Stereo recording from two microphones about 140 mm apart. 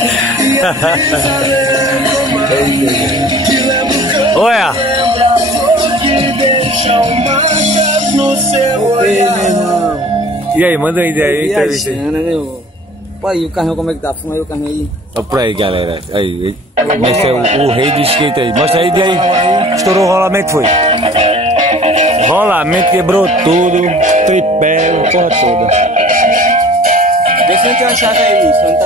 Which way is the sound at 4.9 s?
35° right (ahead or behind).